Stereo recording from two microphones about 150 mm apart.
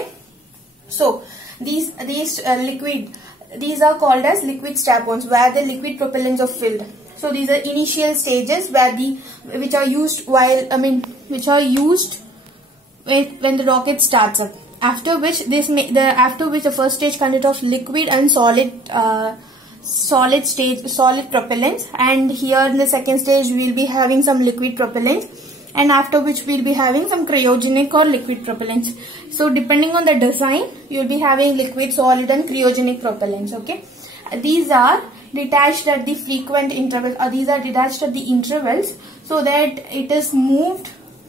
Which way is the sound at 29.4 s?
25° right (ahead or behind).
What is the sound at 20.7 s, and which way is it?
A woman's voice, 25° right (ahead or behind).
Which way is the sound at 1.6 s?
20° right (ahead or behind).